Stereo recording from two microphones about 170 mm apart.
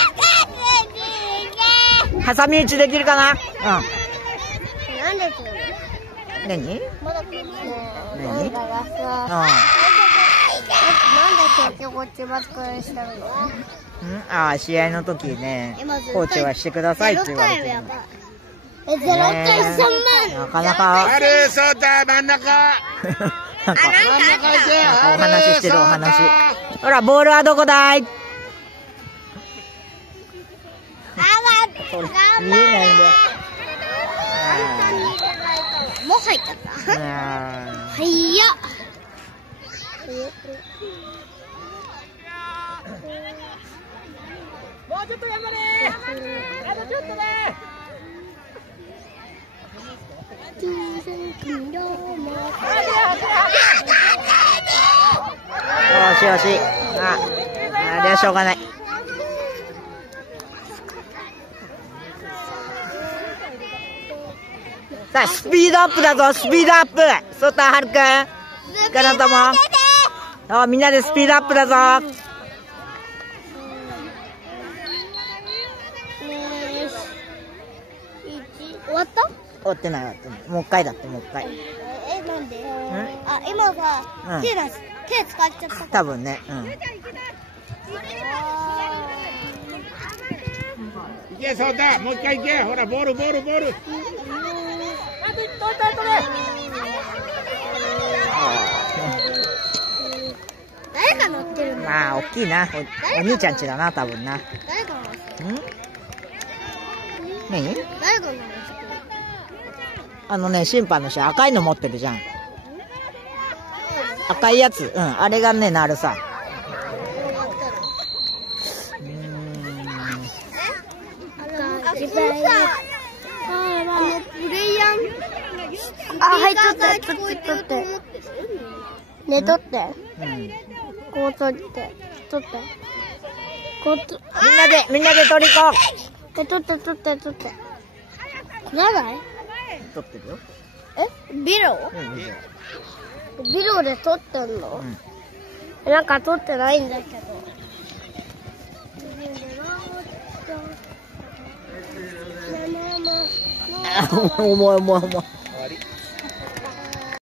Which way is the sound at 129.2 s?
20° right (ahead or behind).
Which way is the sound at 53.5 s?
50° left (ahead or behind).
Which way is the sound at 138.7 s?
35° right (ahead or behind).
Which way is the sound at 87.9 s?
Centre (ahead or behind).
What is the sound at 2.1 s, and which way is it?
Speech, 10° right (ahead or behind).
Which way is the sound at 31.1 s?
40° left (ahead or behind).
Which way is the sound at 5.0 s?
20° right (ahead or behind).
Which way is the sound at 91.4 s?
50° right (ahead or behind).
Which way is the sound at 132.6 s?
30° left (ahead or behind).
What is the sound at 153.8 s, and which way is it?
Speech, 5° left (ahead or behind).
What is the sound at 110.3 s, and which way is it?
Speech, 25° right (ahead or behind).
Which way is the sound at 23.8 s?
50° right (ahead or behind).